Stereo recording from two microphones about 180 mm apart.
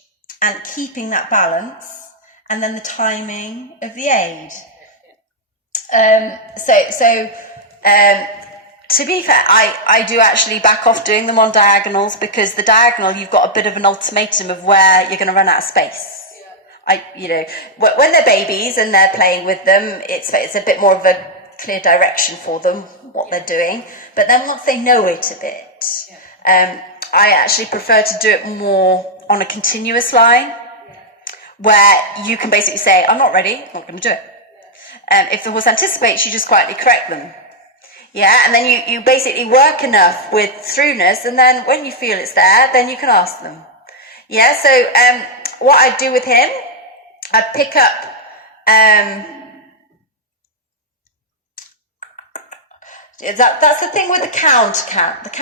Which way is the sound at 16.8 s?
55° left (ahead or behind).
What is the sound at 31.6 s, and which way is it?
Speech, 50° left (ahead or behind).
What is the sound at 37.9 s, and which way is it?
A woman's voice, 55° left (ahead or behind).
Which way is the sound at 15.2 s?
55° left (ahead or behind).